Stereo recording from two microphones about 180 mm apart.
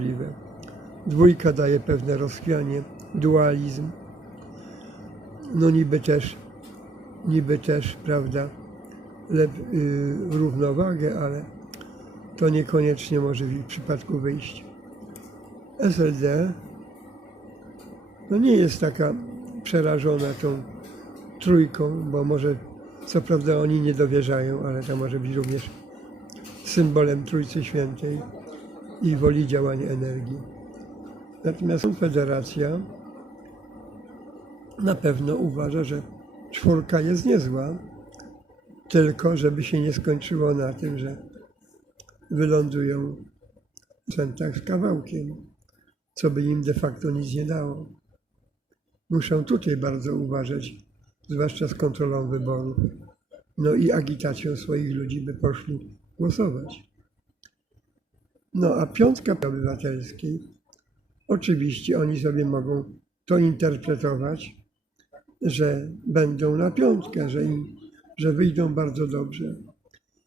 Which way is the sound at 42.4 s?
35° right (ahead or behind).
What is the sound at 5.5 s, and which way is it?
Speech, 35° right (ahead or behind).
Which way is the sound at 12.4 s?
35° right (ahead or behind).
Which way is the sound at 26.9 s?
40° right (ahead or behind).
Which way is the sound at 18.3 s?
35° right (ahead or behind).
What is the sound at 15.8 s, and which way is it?
Speech, 40° right (ahead or behind).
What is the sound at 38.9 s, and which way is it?
Speech, 35° right (ahead or behind).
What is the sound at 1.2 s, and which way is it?
Speech, 40° right (ahead or behind).